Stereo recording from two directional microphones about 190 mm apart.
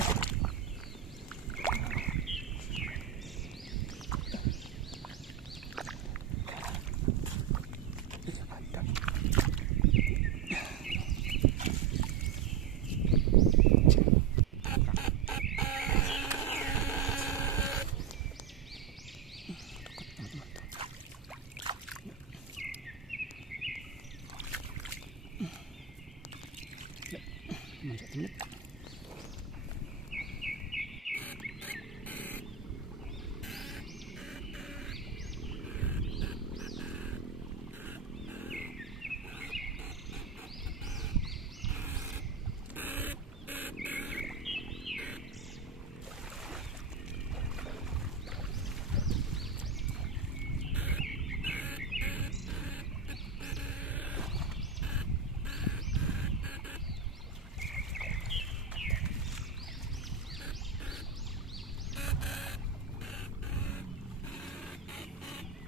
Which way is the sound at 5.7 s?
Centre (ahead or behind).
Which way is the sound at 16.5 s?
Centre (ahead or behind).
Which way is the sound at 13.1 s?
Centre (ahead or behind).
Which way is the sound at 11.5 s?
40° right (ahead or behind).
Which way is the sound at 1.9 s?
Centre (ahead or behind).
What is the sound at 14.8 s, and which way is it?
Music, centre (ahead or behind).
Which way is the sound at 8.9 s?
5° right (ahead or behind).